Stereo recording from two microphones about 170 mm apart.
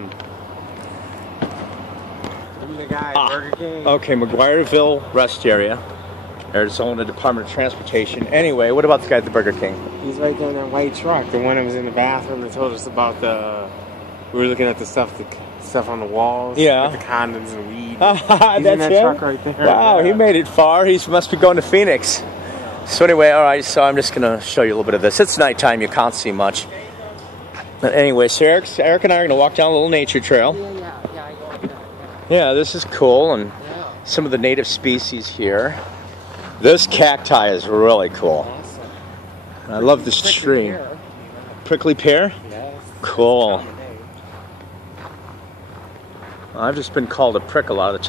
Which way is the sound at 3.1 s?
50° left (ahead or behind).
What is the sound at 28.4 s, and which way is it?
Speech, 50° left (ahead or behind).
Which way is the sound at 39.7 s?
25° left (ahead or behind).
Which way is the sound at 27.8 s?
20° left (ahead or behind).